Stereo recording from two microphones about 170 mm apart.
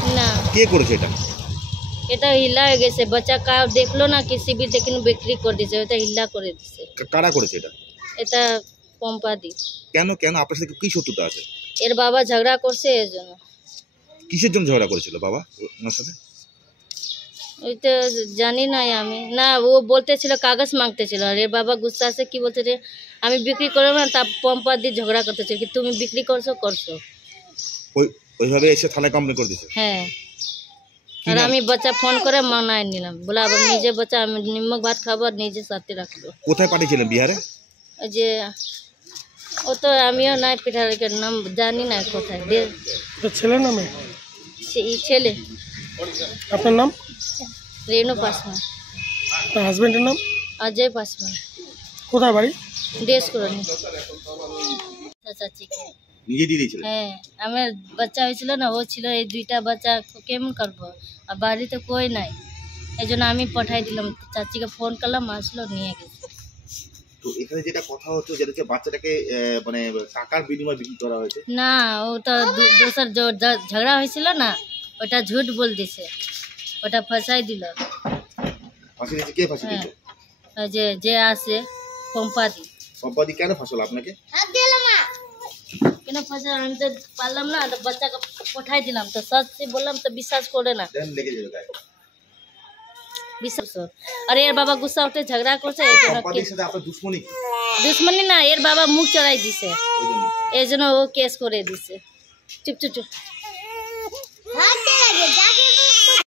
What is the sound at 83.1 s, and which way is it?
A child's voice, 55° left (ahead or behind).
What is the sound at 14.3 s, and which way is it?
Speech, 65° right (ahead or behind).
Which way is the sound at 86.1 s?
15° left (ahead or behind).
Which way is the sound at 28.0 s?
70° right (ahead or behind).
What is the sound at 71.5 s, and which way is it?
Speech, 5° right (ahead or behind).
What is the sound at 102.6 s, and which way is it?
Speech, 40° right (ahead or behind).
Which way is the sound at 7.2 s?
45° right (ahead or behind).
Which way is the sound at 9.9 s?
70° right (ahead or behind).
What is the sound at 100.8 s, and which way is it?
Speech, 10° right (ahead or behind).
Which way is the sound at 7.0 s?
65° right (ahead or behind).